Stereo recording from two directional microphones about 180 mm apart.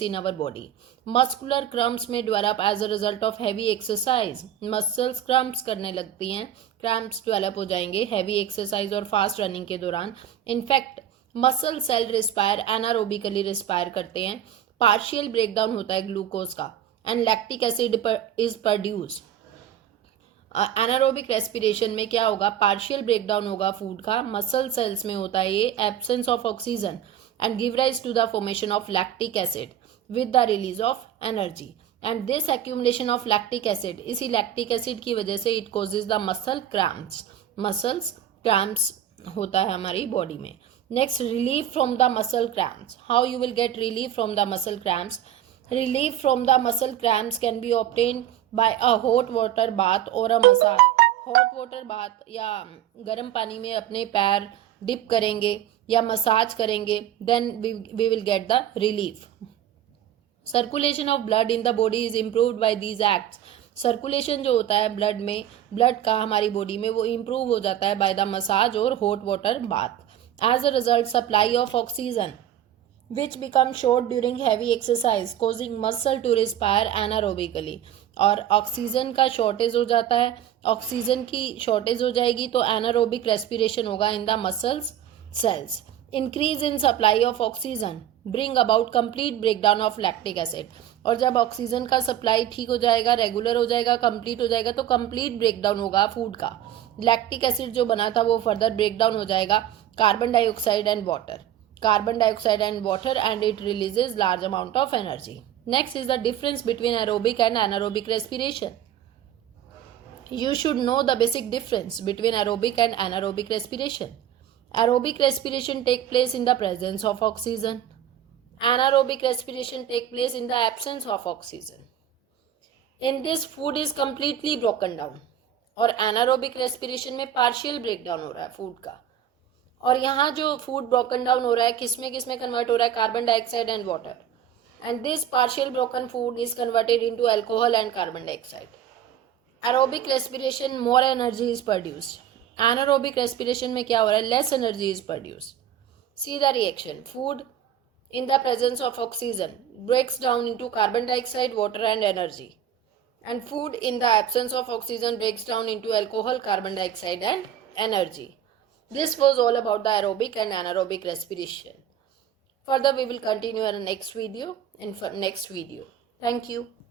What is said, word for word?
in our body. Muscular cramps में develop as a result of heavy exercise. Muscles cramps करने लगती हैं, cramps develop हो जाएंगे heavy exercise और fast running के दौरान. In fact, muscle cell respire anaerobically respire करते हैं. Partial breakdown होता है glucose का and lactic acid is produced. Anaerobic uh, respiration में क्या होगा, पार्शियल ब्रेकडाउन होगा फूड का, मसल सेल्स में होता है ये, absence of oxygen and give rise to the formation of lactic acid with the release of energy and this accumulation of lactic acid, इसी लैक्टिक एसिड की वजह से it causes the muscle cramps, muscles cramps होता है हमारी body में. Next, relief from the muscle cramps. How you will get relief from the muscle cramps? Relief from the muscle cramps can be obtained by a hot water bath or a massage. hot water bath या गर्म पानी में अपने पैर dip करेंगे या massage करेंगे, then we, we will get the relief. Circulation of blood in the body is improved by these acts. Circulation जो होता है blood में, blood का हमारी body में वो improve हो जाता है by the massage और hot water bath. As a result, supply of oxygen which become short during heavy exercise causing muscle to respire anaerobically. और ऑक्सीजन का शॉर्टेज हो जाता है, ऑक्सीजन की शॉर्टेज हो जाएगी तो एनारोबिक रेस्पिरेशन होगा in the muscles sales. Increase in supply of oxygen bring about complete breakdown of lactic acid. और जब ऑक्सीजन का सप्लाई ठीक हो जाएगा, रेगुलर हो जाएगा, कंप्लीट हो जाएगा तो कंप्लीट ब्रेकडाउन होगा फूड का. लैक्टिक एसिड जो बना था वो फर्दर ब्रेकडाउन हो जाएगा, carbon dioxide and water, carbon dioxide and water, and it releases large amount of energy. Next is the difference between aerobic and anaerobic respiration. You should know the basic difference between aerobic and anaerobic respiration. Aerobic respiration take place in the presence of oxygen. Anaerobic respiration take place in the absence of oxygen. In this, food is completely broken down. और anaerobic respiration में partial breakdown हो रहा है food का. और यहाँ जो food broken down हो रहा है किस में किस में कन्वर्ट हो रहा है, carbon dioxide and water, and this partial broken food is converted into alcohol and carbon dioxide. Aerobic respiration more energy is produced. Anaerobic respiration में क्या हो रहा है, less energy is produced. See the reaction. Food in the presence of oxygen breaks down into carbon dioxide, water and energy, and food in the absence of oxygen breaks down into alcohol, carbon dioxide and energy. This was all about the aerobic and anaerobic respiration. Further, we will continue in the next video. In next video. Thank you.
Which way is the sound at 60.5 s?
30° left (ahead or behind).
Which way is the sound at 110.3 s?
25° left (ahead or behind).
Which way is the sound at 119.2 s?
25° left (ahead or behind).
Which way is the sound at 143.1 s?
25° left (ahead or behind).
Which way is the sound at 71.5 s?
30° left (ahead or behind).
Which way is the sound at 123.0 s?
25° left (ahead or behind).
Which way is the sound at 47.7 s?
35° left (ahead or behind).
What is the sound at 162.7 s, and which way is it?
A woman's voice, 25° left (ahead or behind).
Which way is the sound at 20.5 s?
35° left (ahead or behind).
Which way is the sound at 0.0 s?
30° left (ahead or behind).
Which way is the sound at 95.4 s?
25° left (ahead or behind).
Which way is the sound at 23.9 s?
30° left (ahead or behind).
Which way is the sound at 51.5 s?
35° left (ahead or behind).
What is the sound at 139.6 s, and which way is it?
Speech, 25° left (ahead or behind).